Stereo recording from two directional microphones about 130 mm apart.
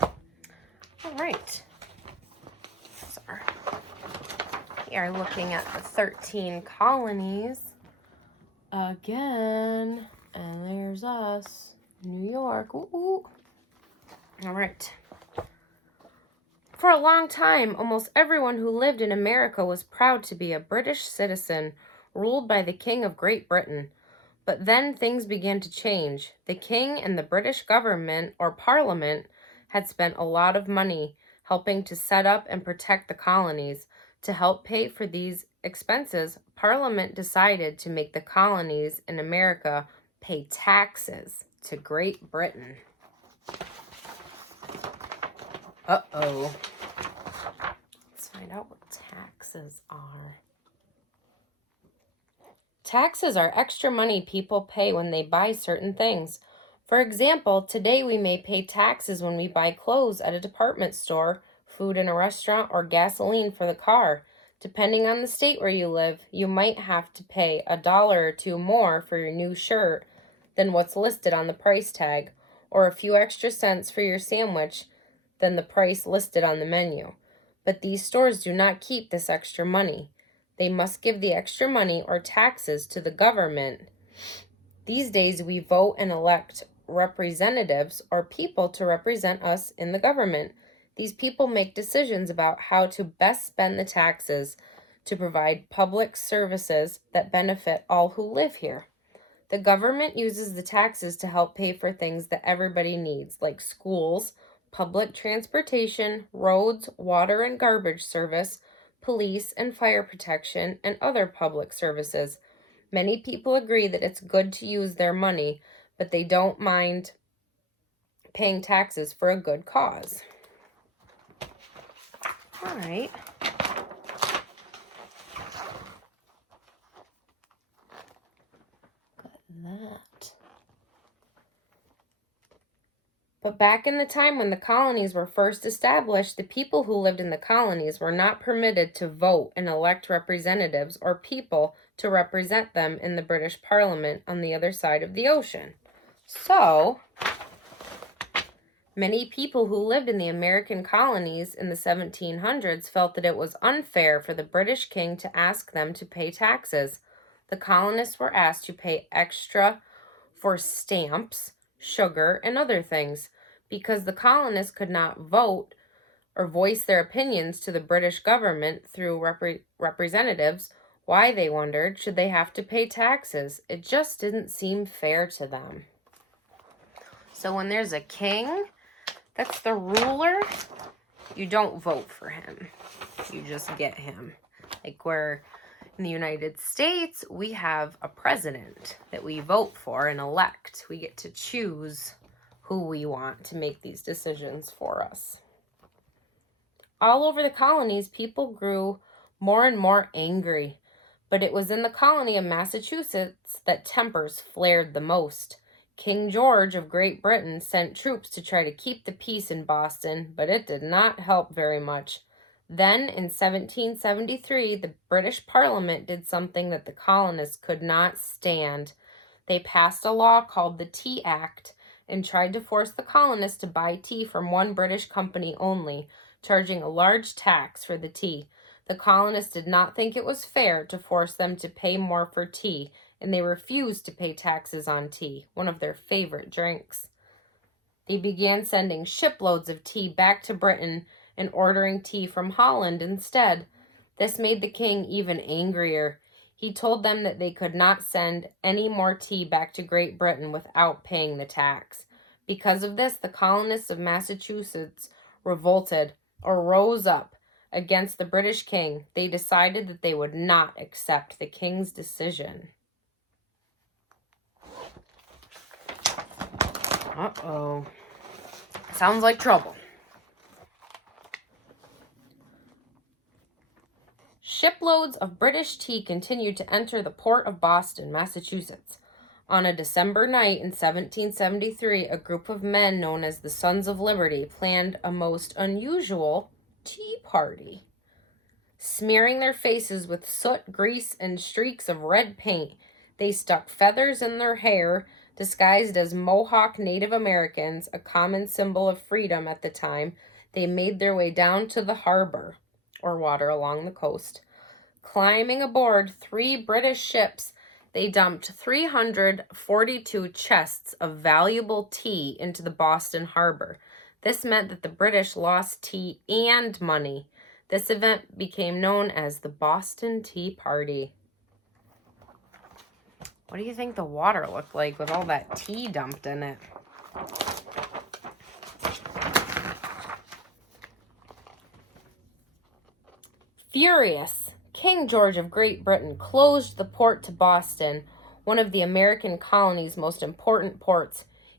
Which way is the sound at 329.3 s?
15° right (ahead or behind).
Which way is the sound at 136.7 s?
35° left (ahead or behind).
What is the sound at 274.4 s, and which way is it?
A woman's voice, 40° left (ahead or behind).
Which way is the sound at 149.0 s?
35° left (ahead or behind).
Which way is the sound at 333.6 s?
35° left (ahead or behind).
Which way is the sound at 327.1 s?
50° right (ahead or behind).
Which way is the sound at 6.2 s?
15° left (ahead or behind).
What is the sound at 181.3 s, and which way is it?
Speech, 5° left (ahead or behind).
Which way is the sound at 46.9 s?
35° right (ahead or behind).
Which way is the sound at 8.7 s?
35° left (ahead or behind).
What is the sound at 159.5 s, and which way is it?
A woman's voice, 30° left (ahead or behind).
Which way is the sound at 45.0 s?
55° right (ahead or behind).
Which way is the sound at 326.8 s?
35° right (ahead or behind).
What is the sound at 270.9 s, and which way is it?
Scissors, 5° right (ahead or behind).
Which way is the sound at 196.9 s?
30° left (ahead or behind).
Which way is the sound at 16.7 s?
30° left (ahead or behind).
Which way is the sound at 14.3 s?
25° left (ahead or behind).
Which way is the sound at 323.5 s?
10° left (ahead or behind).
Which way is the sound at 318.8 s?
30° left (ahead or behind).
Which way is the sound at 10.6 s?
40° left (ahead or behind).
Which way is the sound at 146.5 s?
20° left (ahead or behind).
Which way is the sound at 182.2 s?
15° left (ahead or behind).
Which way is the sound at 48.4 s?
25° left (ahead or behind).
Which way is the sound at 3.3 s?
10° left (ahead or behind).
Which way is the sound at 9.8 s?
45° left (ahead or behind).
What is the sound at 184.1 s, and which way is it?
A woman's voice, 20° left (ahead or behind).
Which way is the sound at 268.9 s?
25° left (ahead or behind).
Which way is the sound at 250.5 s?
30° left (ahead or behind).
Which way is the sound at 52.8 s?
35° left (ahead or behind).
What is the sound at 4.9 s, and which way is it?
Speech, 10° left (ahead or behind).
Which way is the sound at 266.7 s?
50° right (ahead or behind).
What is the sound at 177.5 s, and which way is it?
A woman's voice, 10° left (ahead or behind).